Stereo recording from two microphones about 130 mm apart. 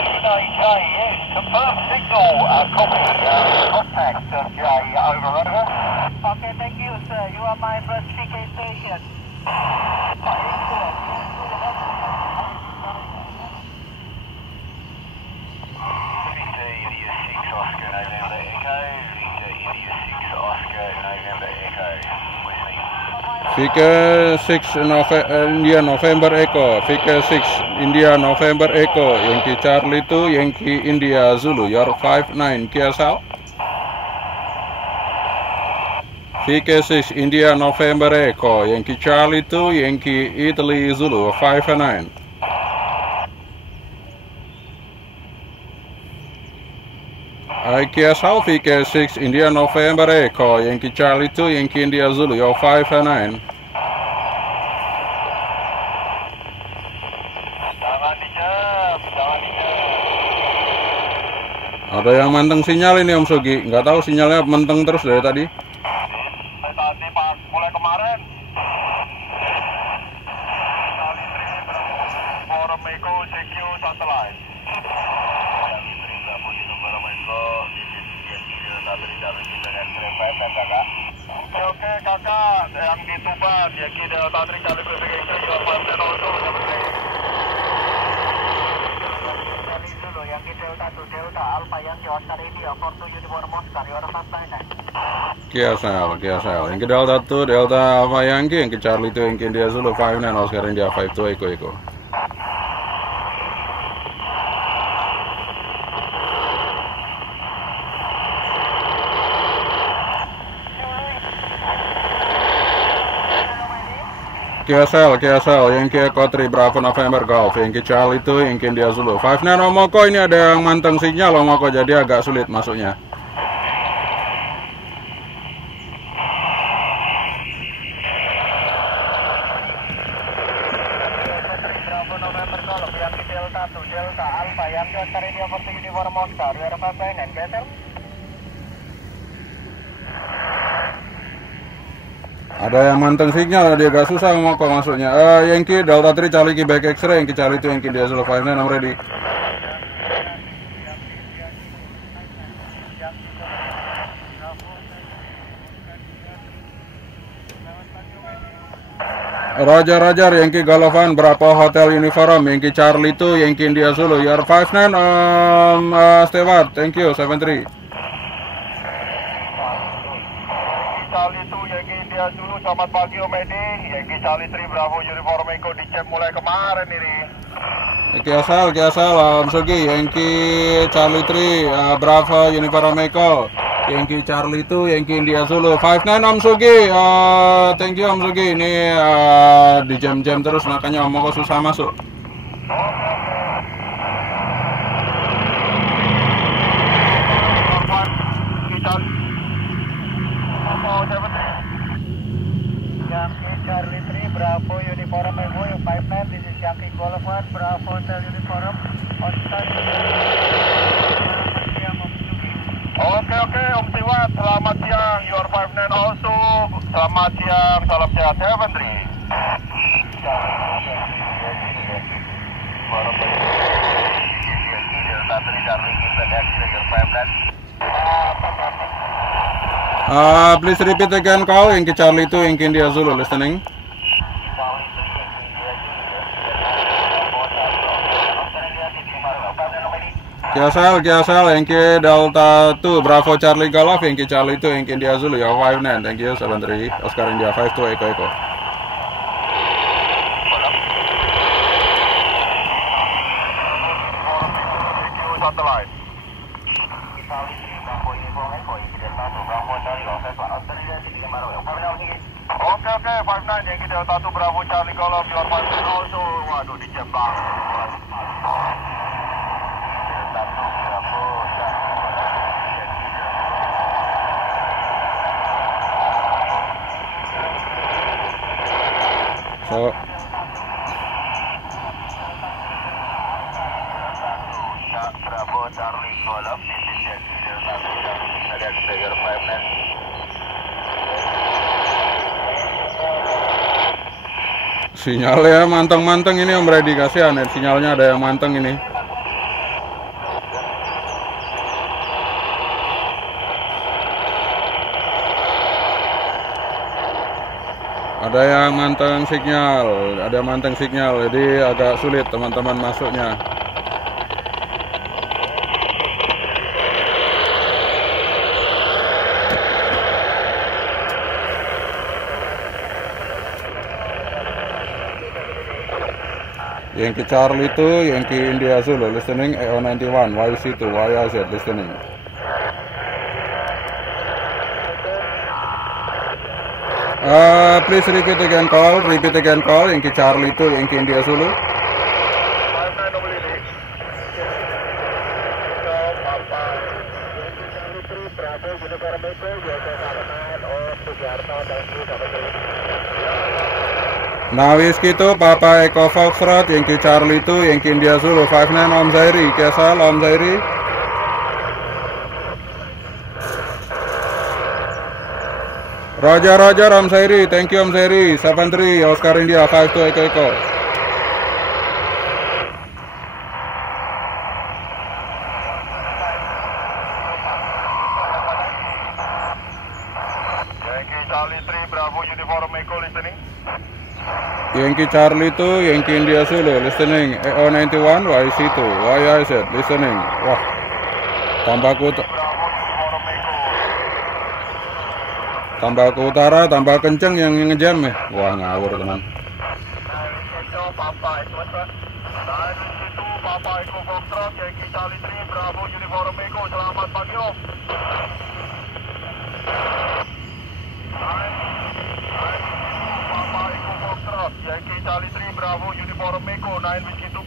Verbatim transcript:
J J, yes, confirm signal, uh, copy, uh, contact, uh, J, over, over. Okay, thank you, sir. You are my first P K station. Victor India six Oscar November Echo, Victor India six Oscar November Echo, listening. Victor six India November Echo, Victor six India November Echo, Yankee Charlie two, Yankee India Zulu, you're five nine, Kia South. V K six India November Echo, Yankee Charlie two, Yankee Italy Zulu, five nine. Kia South, V K six India November Echo, Yankee Charlie two, Yankee India Zulu, you're five nine. Ada yang menteng sinyal ini Om Sugi, nggak tahu sinyalnya menteng terus dari tadi. Tadi pas mulai kemarin. Boromeko secure satellite. Oke kakak, yang di Tuban, yang di Delta Tri kali berbagai yang di Delta to Delta Alpha yang di Oscar India for to Uniform Oscar, you are fast line. Kia Sal, Kia Sal, yang ke Delta two Delta Alpha Yankee, yang ke Charlie two, yang ke India Zulu five nine Oscar India five two Echo Echo. Kia Sal, Kia Sal, yang ke Echo three Bravo November Golf, yang ke Charlie two, yang ke India Zulu five nine Omoko, ini ada yang manteng sinyal Omoko, jadi agak sulit masuknya. Ada yang manteng sinyal, dia agak susah Omoko masuknya. Uh, Yankee Delta three Charlie Quebec X-ray, Yankee Charlie two, Yankee India Zulu five nine, I'm ready. Roger, Roger, Yankee Golovan, berapa Hotel Uniform, Yankee Charlie two, Yankee India Zulu, you're five nine, um, uh, Stewart, thank you, seven three. Charlie two, Yankee India Zulu, selamat pagi Om Edi, Yankee Charlie three, Bravo Uniform Echo, dicek mulai kemarin ini. Kia Sal, Kia Sal, Om Sugi, Yankee Charlie three, uh, Bravo Uniform Echo, Yankee Charlie two, Yankee India Zulu five nine Om Sugi, uh, thank you Om Sugi, ini uh, di jam-jam terus makanya Om Moko susah masuk. Yankee Charlie three, Bravo Uniform Echo, five nine, this is Yankee Golovan, Bravo Hotel Uniform, Oscar. Oke oke Om Stewart, selamat siang, you are five nine also, selamat siang, salam sehat seven three. Uh, please repeat again, call. Yankee Charlie to Yankee India Zulu, listening. Kiasal, Kiasal, Yankee Delta two, Bravo Charlie Golf, Yankee Charlie two, Yankee India Zulu, your five nine, thank you, seven three, Oscar India five two, Echo Echo. Oke oke, five nine, Yankee Delta two, Bravo Charlie Golf, your five nine, also, waduh, di Jepang. So, Bravo Charlie Golf, your five nine. Sinyalnya manteng-manteng ini Om Brady, kasihan ya, sinyalnya ada yang manteng ini. Ada yang manteng sinyal, ada yang manteng sinyal, jadi agak sulit teman-teman masuknya. Yankee Charlie two, Yankee India Zulu, listening, A O ninety-one, Y C two, Y I Z, listening. Uh, please repeat again, call, repeat again, call, Yankee Charlie two, Yankee India Zulu. Now Whiskey two, Papa Echo Foxtrot, Yankee Charlie two, Yankee India Zulu, five nine, Om Zairi, Kesal, Om Zairi. Roger, Roger, Om Zairi, thank you Om Zairi, seven three, Oscar India, five two, Echo Echo. Yankee Charlie three, Bravo Uniform Echo, listening. Yankee Charlie two, Yankee India Zulu, listening, A O ninety-one, Y C two, Y I Z, listening. Wah, tambah ke tambah ke utara, tambah kenceng yang ngejam ya. Wah, ngawur teman. Selamat pagi Om. Yankee Charlie three, Bravo Uniform Echo, nine Whiskey two.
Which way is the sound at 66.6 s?
70° left (ahead or behind).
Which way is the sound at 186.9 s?
35° left (ahead or behind).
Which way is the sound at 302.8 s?
40° left (ahead or behind).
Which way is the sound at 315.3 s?
55° left (ahead or behind).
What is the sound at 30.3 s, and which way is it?
Speech, centre (ahead or behind).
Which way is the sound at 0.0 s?
45° left (ahead or behind).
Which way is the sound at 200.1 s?
35° left (ahead or behind).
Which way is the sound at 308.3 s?
5° right (ahead or behind).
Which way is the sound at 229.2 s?
30° left (ahead or behind).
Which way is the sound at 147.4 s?
30° left (ahead or behind).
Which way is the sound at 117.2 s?
35° left (ahead or behind).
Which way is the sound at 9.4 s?
45° left (ahead or behind).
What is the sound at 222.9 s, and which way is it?
Radio, 25° left (ahead or behind).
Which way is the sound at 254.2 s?
30° left (ahead or behind).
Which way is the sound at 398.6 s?
30° left (ahead or behind).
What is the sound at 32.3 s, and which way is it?
Speech, centre (ahead or behind).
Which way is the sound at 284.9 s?
25° left (ahead or behind).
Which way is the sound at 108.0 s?
35° left (ahead or behind).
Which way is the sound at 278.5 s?
25° left (ahead or behind).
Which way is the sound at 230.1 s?
5° right (ahead or behind).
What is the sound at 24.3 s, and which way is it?
Speech, 45° left (ahead or behind).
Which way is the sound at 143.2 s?
15° right (ahead or behind).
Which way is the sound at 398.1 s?
25° left (ahead or behind).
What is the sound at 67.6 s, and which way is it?
Radio, 60° left (ahead or behind).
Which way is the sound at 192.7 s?
25° left (ahead or behind).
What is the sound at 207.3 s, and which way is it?
Speech, 30° left (ahead or behind).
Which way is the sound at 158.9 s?
30° left (ahead or behind).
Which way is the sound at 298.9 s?
35° left (ahead or behind).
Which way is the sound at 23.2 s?
45° left (ahead or behind).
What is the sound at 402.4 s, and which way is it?
Speech, 35° left (ahead or behind).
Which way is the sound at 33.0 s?
50° left (ahead or behind).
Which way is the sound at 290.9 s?
30° left (ahead or behind).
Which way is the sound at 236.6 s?
35° left (ahead or behind).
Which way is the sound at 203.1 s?
30° left (ahead or behind).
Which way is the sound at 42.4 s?
50° left (ahead or behind).